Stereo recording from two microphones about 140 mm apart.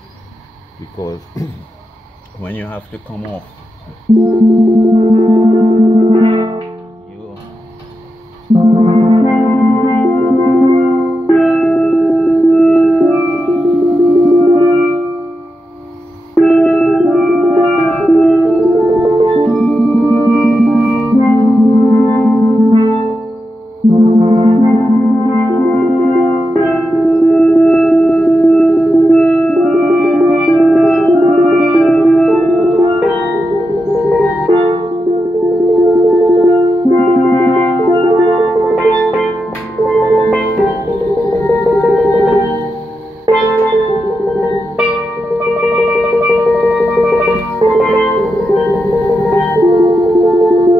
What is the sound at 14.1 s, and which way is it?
Music, 25° right (ahead or behind).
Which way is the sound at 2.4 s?
10° left (ahead or behind).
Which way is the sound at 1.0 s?
25° left (ahead or behind).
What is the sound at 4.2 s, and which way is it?
Music, 25° right (ahead or behind).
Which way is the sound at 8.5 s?
35° right (ahead or behind).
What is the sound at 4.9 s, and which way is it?
Music, 40° right (ahead or behind).